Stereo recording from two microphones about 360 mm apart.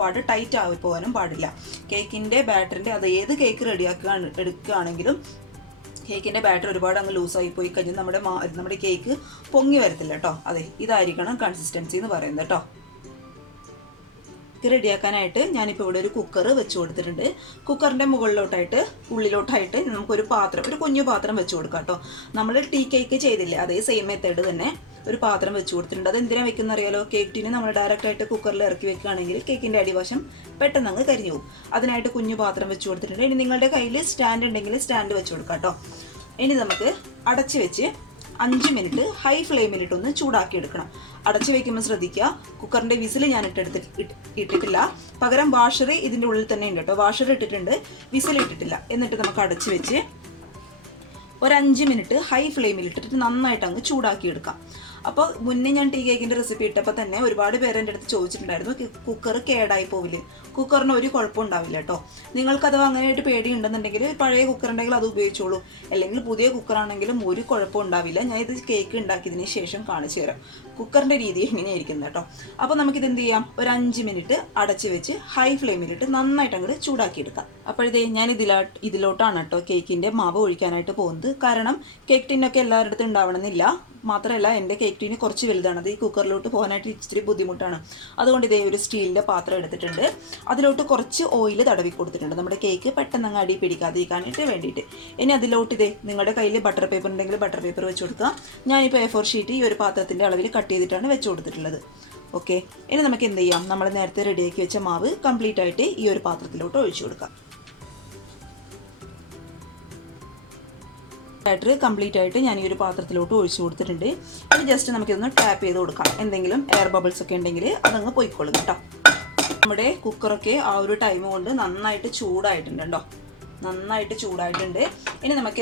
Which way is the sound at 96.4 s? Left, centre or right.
Left.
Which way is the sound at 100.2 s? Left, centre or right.
Centre.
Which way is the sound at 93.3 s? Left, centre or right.
Centre.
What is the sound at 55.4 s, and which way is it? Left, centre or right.
A woman's voice, centre.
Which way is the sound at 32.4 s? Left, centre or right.
Centre.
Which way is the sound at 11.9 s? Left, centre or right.
Centre.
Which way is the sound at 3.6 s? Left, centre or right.
Left.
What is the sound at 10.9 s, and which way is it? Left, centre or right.
Speech, left.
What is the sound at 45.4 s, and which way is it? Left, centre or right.
A woman's voice, centre.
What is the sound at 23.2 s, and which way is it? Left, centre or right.
A woman's voice, left.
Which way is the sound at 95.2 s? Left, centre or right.
Centre.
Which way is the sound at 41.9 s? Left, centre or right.
Centre.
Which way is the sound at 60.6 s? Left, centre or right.
Centre.